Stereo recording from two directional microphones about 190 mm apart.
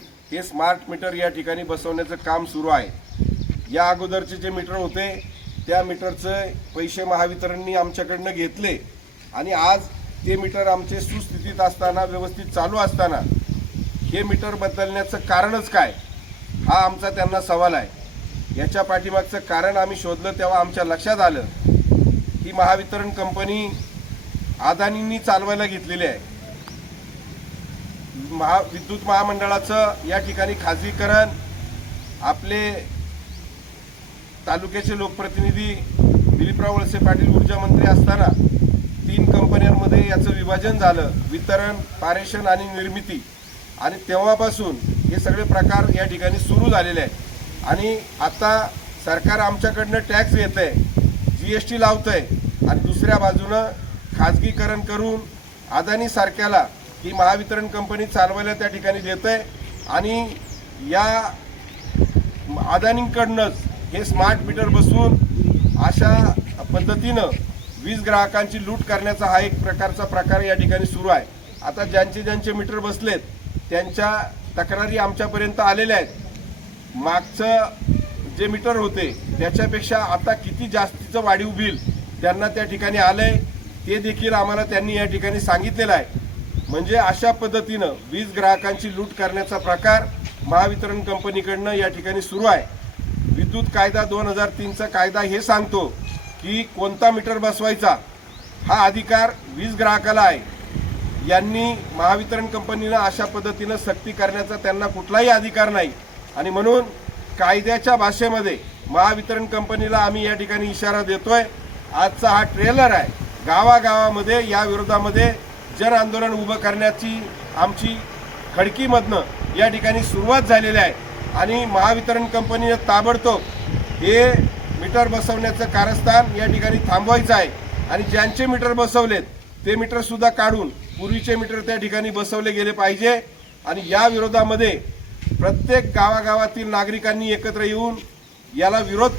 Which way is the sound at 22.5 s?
5° right (ahead or behind).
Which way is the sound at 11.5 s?
10° right (ahead or behind).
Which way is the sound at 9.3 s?
30° right (ahead or behind).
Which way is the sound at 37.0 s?
5° right (ahead or behind).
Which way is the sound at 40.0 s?
5° right (ahead or behind).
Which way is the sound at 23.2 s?
5° right (ahead or behind).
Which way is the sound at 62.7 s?
5° right (ahead or behind).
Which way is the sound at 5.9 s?
25° right (ahead or behind).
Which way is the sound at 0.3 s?
10° left (ahead or behind).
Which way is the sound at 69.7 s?
10° right (ahead or behind).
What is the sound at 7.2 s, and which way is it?
Speech, 35° right (ahead or behind).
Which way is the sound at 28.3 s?
5° right (ahead or behind).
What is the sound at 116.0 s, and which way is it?
Speech, centre (ahead or behind).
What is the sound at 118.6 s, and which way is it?
Speech, centre (ahead or behind).